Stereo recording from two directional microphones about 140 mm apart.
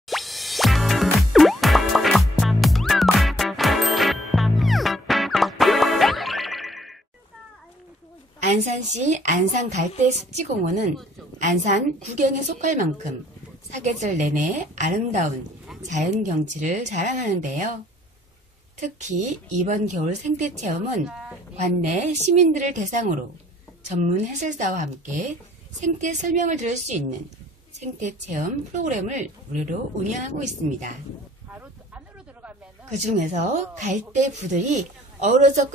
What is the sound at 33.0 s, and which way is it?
A woman's voice, 60° right (ahead or behind).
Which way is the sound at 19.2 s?
60° right (ahead or behind).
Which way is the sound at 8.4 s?
55° right (ahead or behind).